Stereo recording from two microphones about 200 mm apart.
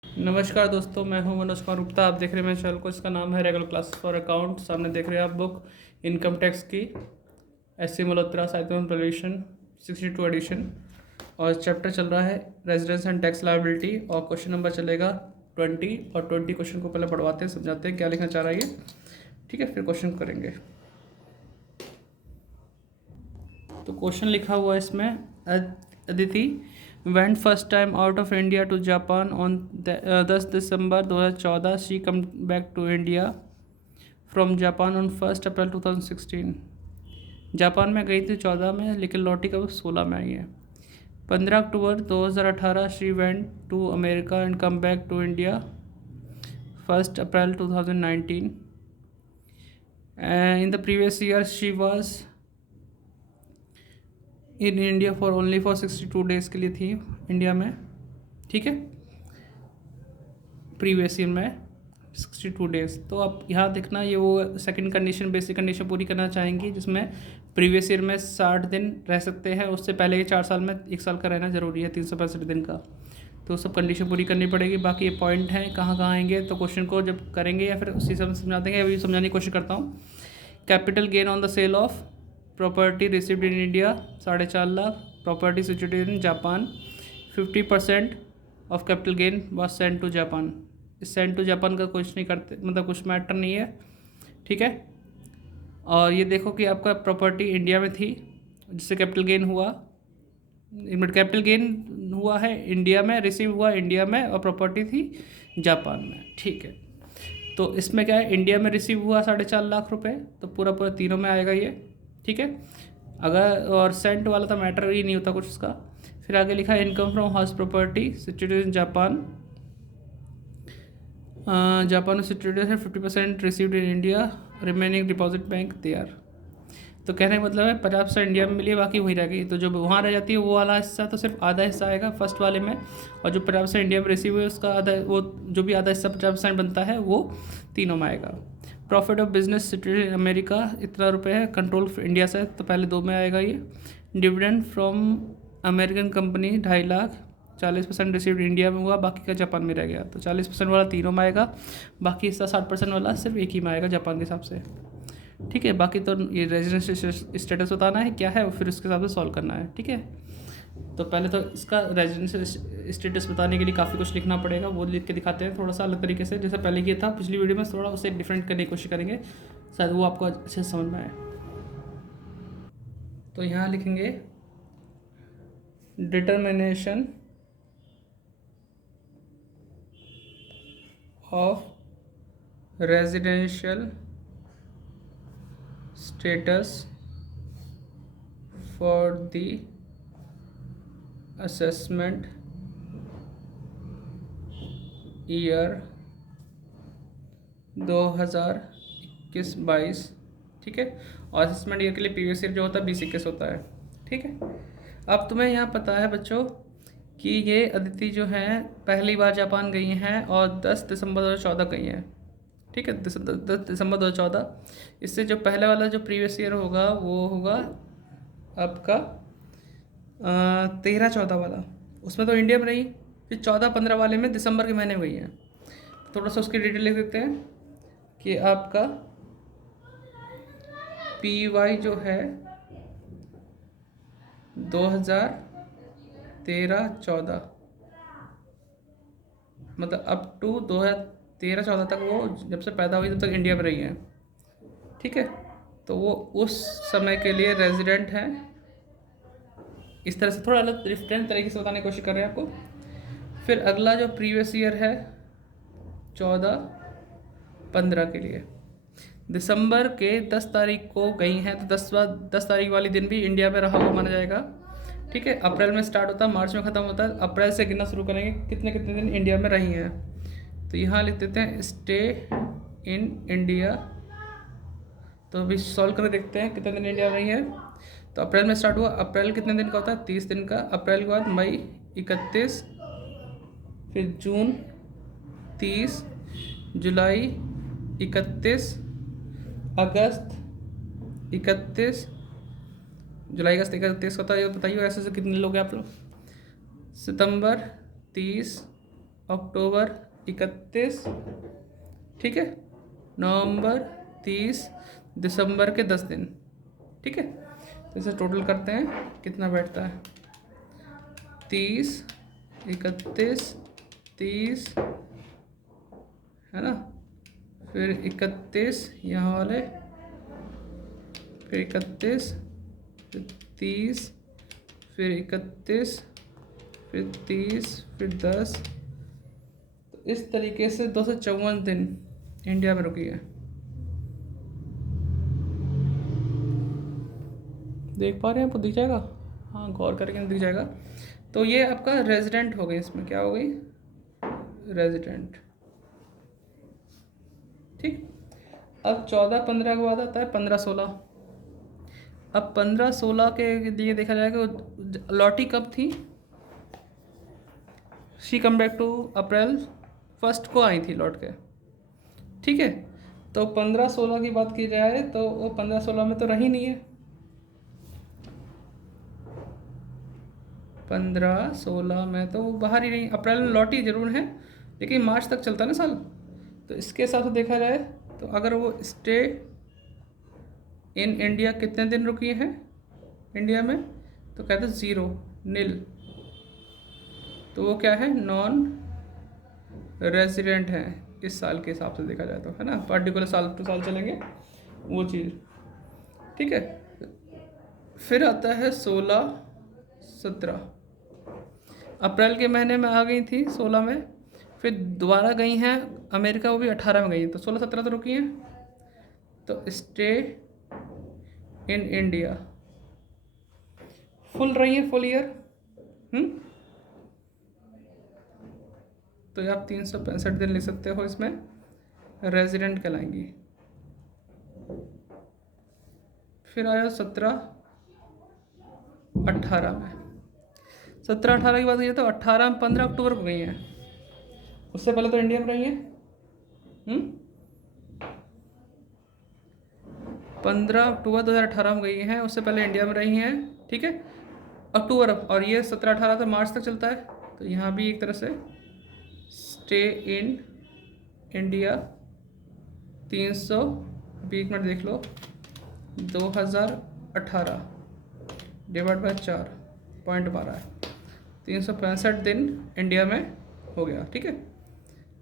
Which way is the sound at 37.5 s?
45° right (ahead or behind).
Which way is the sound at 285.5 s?
55° right (ahead or behind).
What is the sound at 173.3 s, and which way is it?
Speech, 60° right (ahead or behind).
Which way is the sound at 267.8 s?
40° right (ahead or behind).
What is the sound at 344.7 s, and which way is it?
Speech, 60° right (ahead or behind).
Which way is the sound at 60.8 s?
40° right (ahead or behind).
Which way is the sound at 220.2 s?
50° right (ahead or behind).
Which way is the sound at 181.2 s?
45° right (ahead or behind).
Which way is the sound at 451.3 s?
55° right (ahead or behind).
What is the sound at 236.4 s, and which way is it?
Speech, 60° right (ahead or behind).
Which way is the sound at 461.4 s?
55° right (ahead or behind).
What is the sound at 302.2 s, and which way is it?
Speech, 50° right (ahead or behind).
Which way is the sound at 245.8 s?
60° right (ahead or behind).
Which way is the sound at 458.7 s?
55° right (ahead or behind).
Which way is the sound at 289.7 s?
35° right (ahead or behind).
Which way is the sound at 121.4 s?
45° right (ahead or behind).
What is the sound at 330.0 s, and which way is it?
Speech, 30° right (ahead or behind).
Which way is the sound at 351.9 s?
60° right (ahead or behind).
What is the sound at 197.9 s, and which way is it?
Speech, 55° right (ahead or behind).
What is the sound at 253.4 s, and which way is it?
Speech, 60° right (ahead or behind).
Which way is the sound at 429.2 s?
60° right (ahead or behind).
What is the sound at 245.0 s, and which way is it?
A woman's voice, 50° right (ahead or behind).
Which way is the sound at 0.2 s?
45° right (ahead or behind).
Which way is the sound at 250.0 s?
55° right (ahead or behind).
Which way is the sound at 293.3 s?
55° right (ahead or behind).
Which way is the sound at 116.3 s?
40° right (ahead or behind).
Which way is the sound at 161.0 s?
30° right (ahead or behind).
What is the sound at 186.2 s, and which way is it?
Speech, 60° right (ahead or behind).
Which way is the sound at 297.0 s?
60° right (ahead or behind).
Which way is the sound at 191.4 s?
60° right (ahead or behind).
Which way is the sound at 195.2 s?
60° right (ahead or behind).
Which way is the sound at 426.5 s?
60° right (ahead or behind).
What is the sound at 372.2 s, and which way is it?
Speech, 60° right (ahead or behind).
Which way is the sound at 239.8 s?
60° right (ahead or behind).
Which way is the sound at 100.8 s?
45° right (ahead or behind).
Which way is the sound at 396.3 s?
45° right (ahead or behind).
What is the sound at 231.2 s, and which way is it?
Speech, 60° right (ahead or behind).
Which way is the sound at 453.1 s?
60° right (ahead or behind).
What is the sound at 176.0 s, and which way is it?
Speech, 50° right (ahead or behind).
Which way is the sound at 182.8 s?
60° right (ahead or behind).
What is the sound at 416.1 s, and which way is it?
Speech, 60° right (ahead or behind).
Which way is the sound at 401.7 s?
60° right (ahead or behind).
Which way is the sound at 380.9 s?
55° right (ahead or behind).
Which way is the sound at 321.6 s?
55° right (ahead or behind).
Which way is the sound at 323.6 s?
55° right (ahead or behind).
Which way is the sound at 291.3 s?
55° right (ahead or behind).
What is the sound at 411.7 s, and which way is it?
Speech, 60° right (ahead or behind).